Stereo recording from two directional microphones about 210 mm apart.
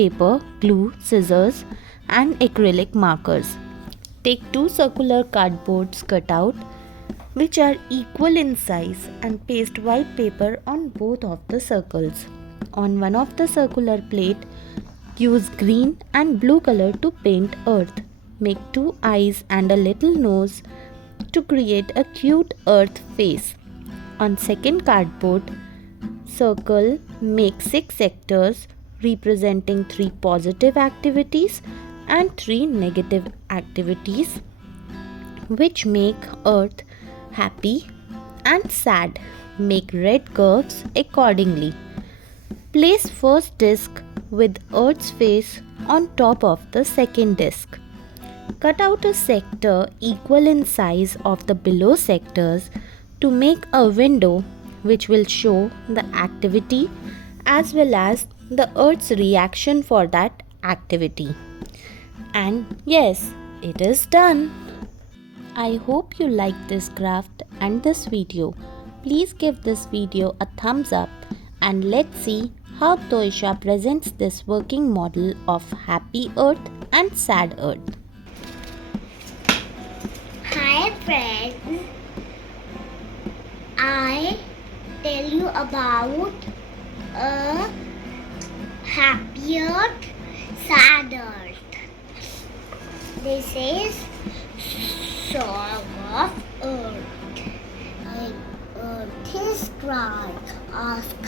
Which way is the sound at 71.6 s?
25° right (ahead or behind).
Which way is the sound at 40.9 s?
40° right (ahead or behind).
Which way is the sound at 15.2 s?
45° right (ahead or behind).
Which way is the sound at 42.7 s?
45° right (ahead or behind).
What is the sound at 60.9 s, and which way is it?
Speech, 45° right (ahead or behind).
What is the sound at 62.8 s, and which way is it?
A woman's voice, 30° right (ahead or behind).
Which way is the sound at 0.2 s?
40° right (ahead or behind).